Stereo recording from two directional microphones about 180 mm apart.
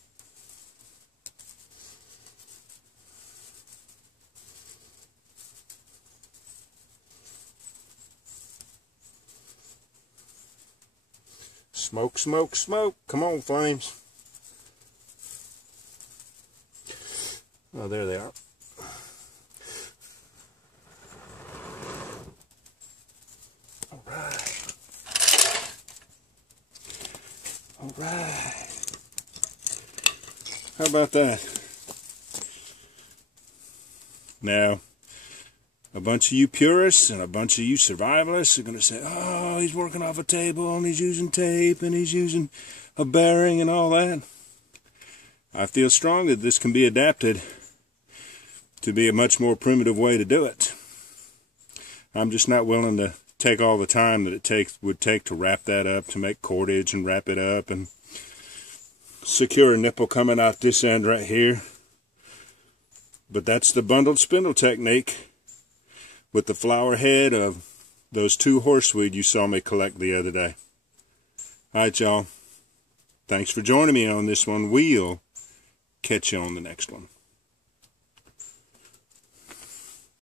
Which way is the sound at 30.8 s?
35° left (ahead or behind).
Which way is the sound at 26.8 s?
30° left (ahead or behind).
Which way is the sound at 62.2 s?
45° left (ahead or behind).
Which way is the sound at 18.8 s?
25° left (ahead or behind).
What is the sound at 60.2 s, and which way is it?
Speech, 35° left (ahead or behind).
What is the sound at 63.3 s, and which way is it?
Speech, 40° left (ahead or behind).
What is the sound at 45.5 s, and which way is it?
Speech, 50° left (ahead or behind).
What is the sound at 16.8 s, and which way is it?
Zipper, 25° left (ahead or behind).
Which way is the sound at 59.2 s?
35° left (ahead or behind).